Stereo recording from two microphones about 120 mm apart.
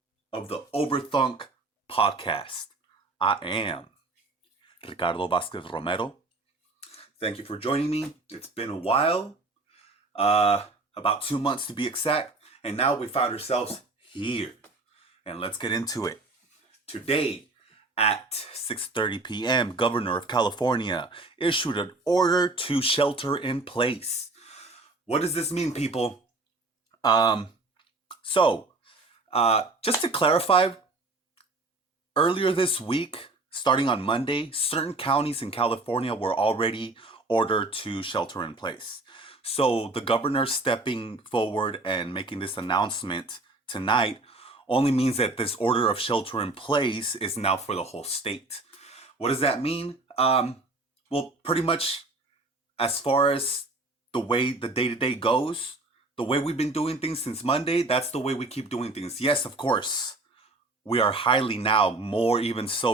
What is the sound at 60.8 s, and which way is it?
Speech, 50° left (ahead or behind).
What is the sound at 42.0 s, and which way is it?
Speech, 45° left (ahead or behind).